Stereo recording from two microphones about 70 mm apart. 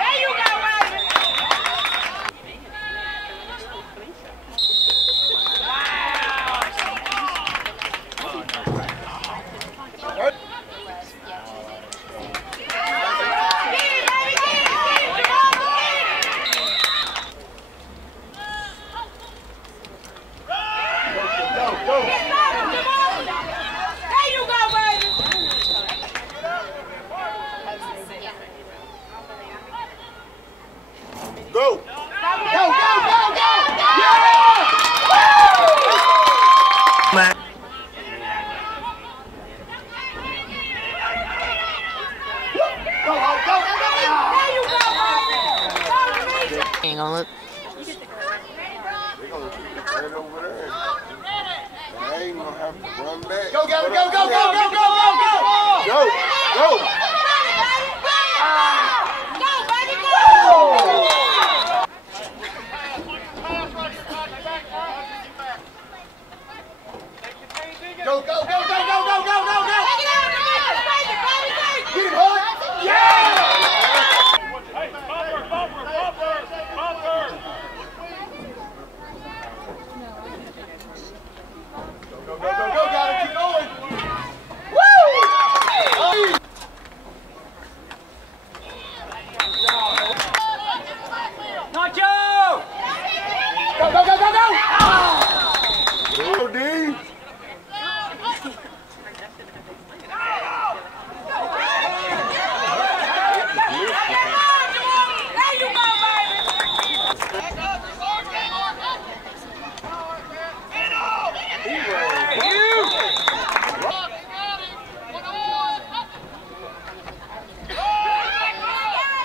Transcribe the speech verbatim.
There you go, Raven. Ain't gonna look. We're gonna right over there. I ain't gonna have to run back. Go, go, go, go, go, go, go, go, go! Go, go! Go, buddy, go! Go, go, go, go, go, go, go, go, go! Take it out, come on! Take it, buddy, take it! Get him, hold it! Yeah! Hey, bumper, bumper, bumper, bumper! Go, go, go, go, go, got it, keep going! Woo! Nacho! Go, go, go, go, go! Go, D!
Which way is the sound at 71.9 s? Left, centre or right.
Right.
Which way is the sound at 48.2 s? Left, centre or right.
Right.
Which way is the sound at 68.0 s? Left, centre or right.
Centre.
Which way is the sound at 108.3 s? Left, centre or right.
Centre.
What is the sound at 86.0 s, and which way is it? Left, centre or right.
Clip-clop, right.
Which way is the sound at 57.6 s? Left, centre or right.
Centre.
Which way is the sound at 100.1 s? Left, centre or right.
Centre.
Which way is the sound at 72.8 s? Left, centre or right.
Right.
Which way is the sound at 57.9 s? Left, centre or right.
Centre.